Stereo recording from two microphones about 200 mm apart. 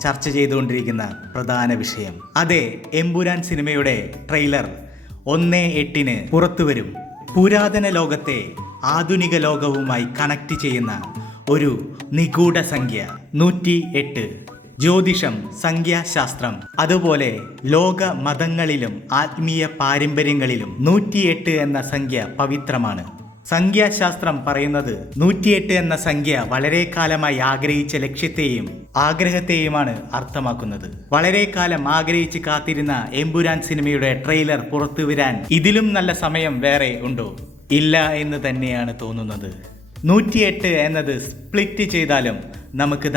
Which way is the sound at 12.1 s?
10° left (ahead or behind).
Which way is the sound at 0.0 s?
15° left (ahead or behind).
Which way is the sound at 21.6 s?
10° left (ahead or behind).